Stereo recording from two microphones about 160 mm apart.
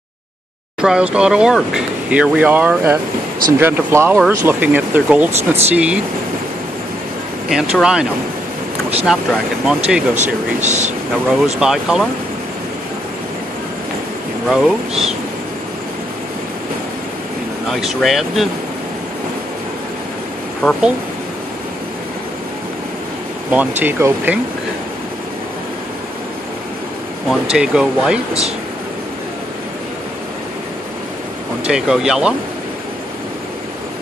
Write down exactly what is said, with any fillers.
trials dot org. Here we are at Syngenta Flowers looking at their Goldsmith Seed Antirrhinum or Snapdragon Montego series. A rose bicolor in rose, in a nice red, purple, Montego pink, Montego white, Montego yellow,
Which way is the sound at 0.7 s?
5° right (ahead or behind).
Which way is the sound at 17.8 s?
Centre (ahead or behind).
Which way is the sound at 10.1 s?
45° right (ahead or behind).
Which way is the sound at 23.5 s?
10° right (ahead or behind).